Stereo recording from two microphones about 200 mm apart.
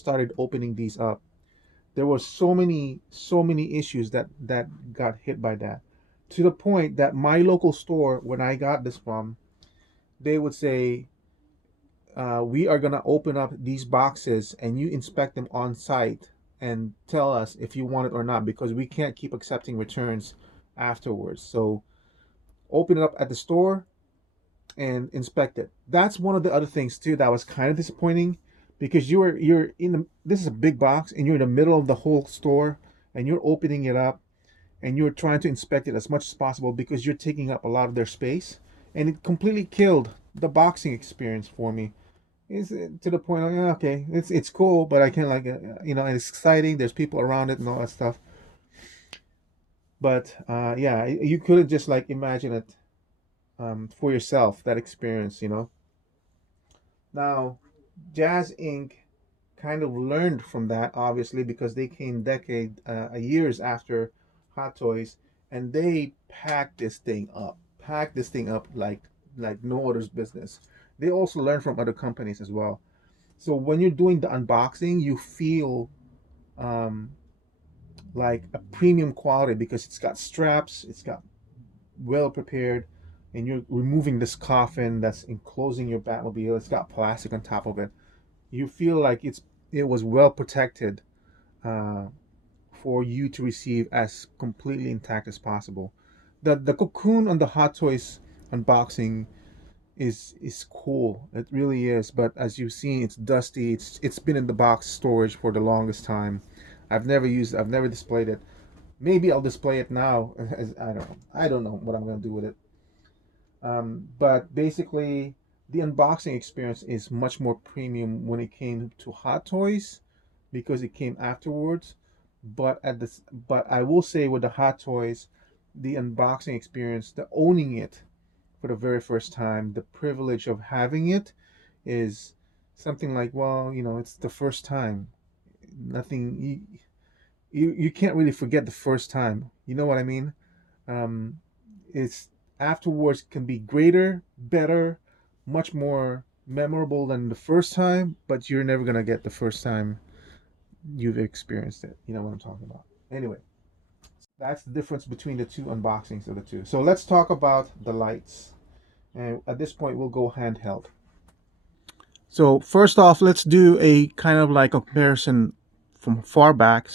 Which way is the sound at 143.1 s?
45° right (ahead or behind).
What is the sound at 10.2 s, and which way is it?
Speech, 25° right (ahead or behind).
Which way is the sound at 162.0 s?
30° right (ahead or behind).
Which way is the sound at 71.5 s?
55° right (ahead or behind).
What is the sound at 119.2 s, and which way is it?
Speech, 50° right (ahead or behind).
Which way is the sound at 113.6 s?
45° right (ahead or behind).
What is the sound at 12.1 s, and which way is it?
Speech, 30° right (ahead or behind).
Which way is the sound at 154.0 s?
40° right (ahead or behind).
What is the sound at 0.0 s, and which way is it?
Speech, 30° right (ahead or behind).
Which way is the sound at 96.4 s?
50° right (ahead or behind).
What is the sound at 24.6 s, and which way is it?
Speech, 30° right (ahead or behind).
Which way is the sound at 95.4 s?
50° right (ahead or behind).